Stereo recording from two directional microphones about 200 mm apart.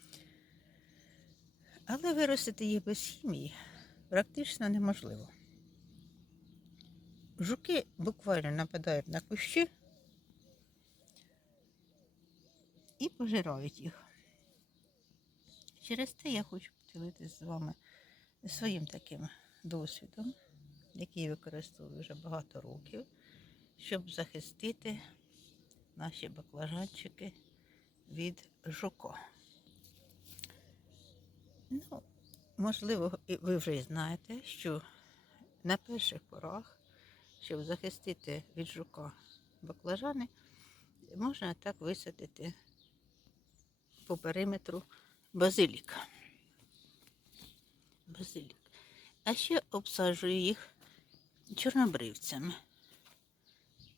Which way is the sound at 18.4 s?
5° right (ahead or behind).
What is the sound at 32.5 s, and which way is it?
Speech, 10° right (ahead or behind).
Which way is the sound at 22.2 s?
15° left (ahead or behind).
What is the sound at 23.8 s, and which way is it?
Speech, centre (ahead or behind).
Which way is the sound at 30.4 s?
10° right (ahead or behind).